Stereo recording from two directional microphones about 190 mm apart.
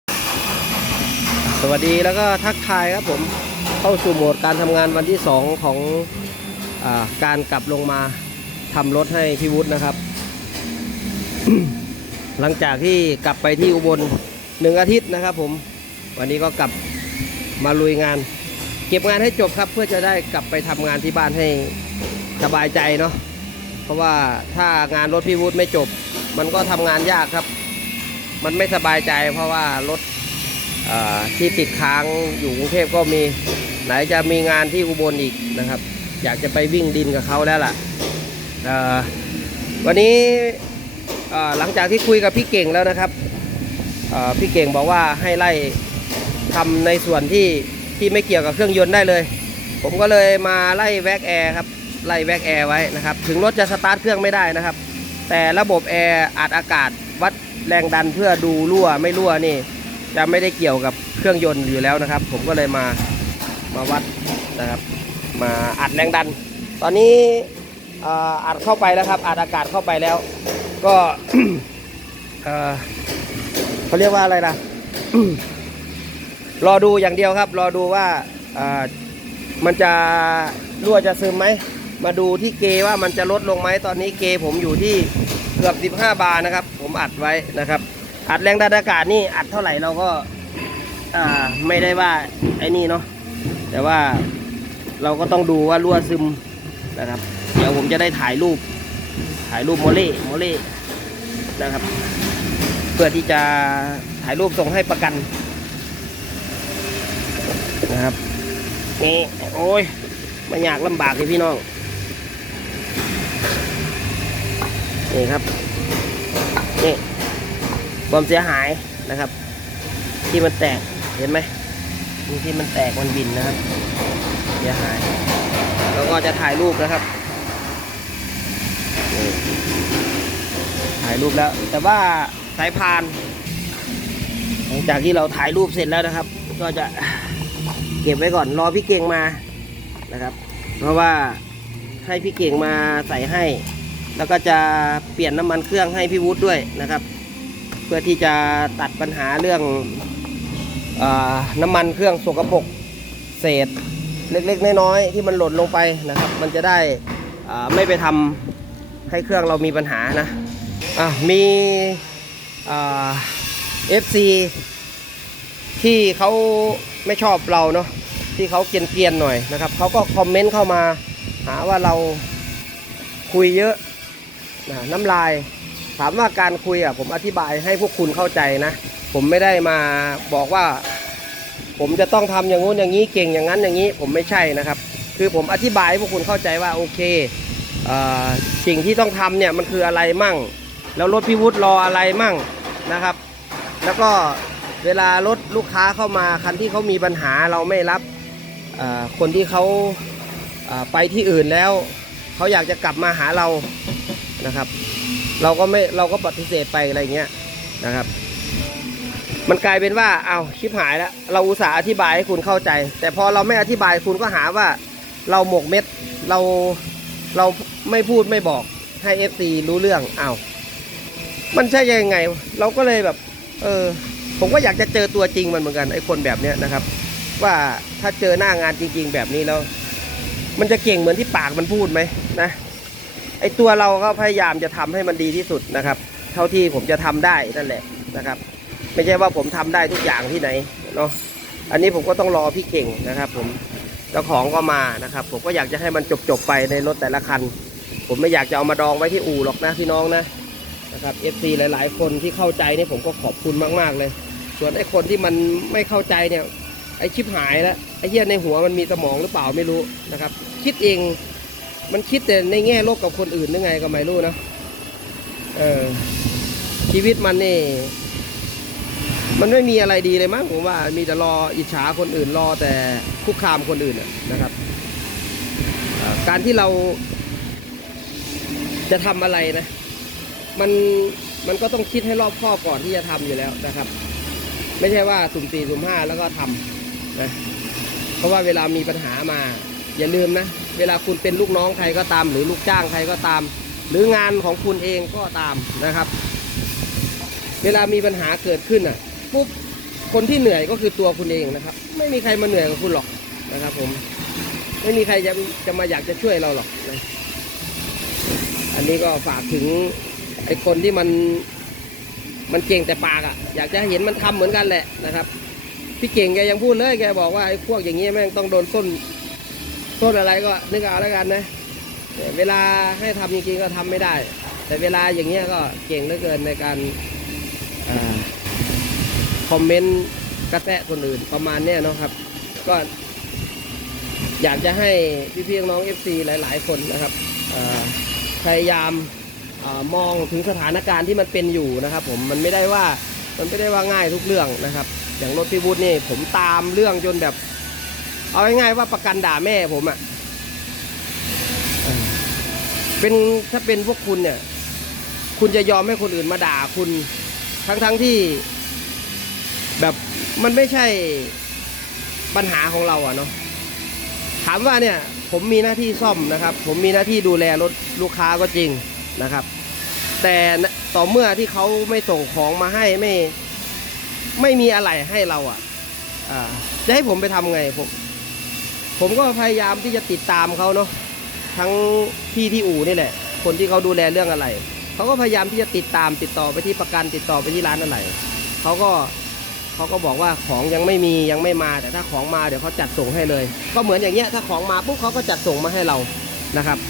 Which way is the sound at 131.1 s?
15° right (ahead or behind).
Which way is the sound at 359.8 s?
45° left (ahead or behind).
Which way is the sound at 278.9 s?
50° left (ahead or behind).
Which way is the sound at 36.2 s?
25° left (ahead or behind).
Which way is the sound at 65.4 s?
Centre (ahead or behind).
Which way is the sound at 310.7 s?
50° left (ahead or behind).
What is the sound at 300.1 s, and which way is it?
Speech, 50° left (ahead or behind).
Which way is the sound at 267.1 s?
50° left (ahead or behind).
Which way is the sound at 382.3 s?
40° left (ahead or behind).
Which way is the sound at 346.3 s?
45° left (ahead or behind).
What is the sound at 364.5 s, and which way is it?
Speech, 45° left (ahead or behind).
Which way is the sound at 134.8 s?
Centre (ahead or behind).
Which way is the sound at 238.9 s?
15° right (ahead or behind).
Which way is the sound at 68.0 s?
15° left (ahead or behind).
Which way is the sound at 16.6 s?
50° left (ahead or behind).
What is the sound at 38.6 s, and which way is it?
Speech, 5° left (ahead or behind).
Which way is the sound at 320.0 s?
50° left (ahead or behind).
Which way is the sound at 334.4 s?
45° left (ahead or behind).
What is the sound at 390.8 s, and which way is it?
Speech, 45° left (ahead or behind).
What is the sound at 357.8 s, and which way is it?
Speech, 45° left (ahead or behind).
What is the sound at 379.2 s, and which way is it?
Speech, 55° left (ahead or behind).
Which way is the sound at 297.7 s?
50° left (ahead or behind).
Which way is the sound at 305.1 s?
50° left (ahead or behind).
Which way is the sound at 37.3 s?
15° left (ahead or behind).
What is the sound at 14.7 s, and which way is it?
Speech, 45° left (ahead or behind).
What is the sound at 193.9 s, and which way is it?
Speech, 15° right (ahead or behind).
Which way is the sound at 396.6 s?
45° left (ahead or behind).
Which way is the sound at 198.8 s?
20° right (ahead or behind).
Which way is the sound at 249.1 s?
20° left (ahead or behind).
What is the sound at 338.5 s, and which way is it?
Speech, 40° left (ahead or behind).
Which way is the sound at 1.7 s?
5° left (ahead or behind).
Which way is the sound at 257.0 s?
45° left (ahead or behind).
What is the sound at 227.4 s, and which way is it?
Speech, 15° right (ahead or behind).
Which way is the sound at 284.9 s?
50° left (ahead or behind).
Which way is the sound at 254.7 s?
50° left (ahead or behind).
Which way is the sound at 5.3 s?
50° left (ahead or behind).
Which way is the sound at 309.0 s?
50° left (ahead or behind).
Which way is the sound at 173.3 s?
10° right (ahead or behind).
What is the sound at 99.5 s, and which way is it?
Speech, 5° right (ahead or behind).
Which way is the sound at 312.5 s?
45° left (ahead or behind).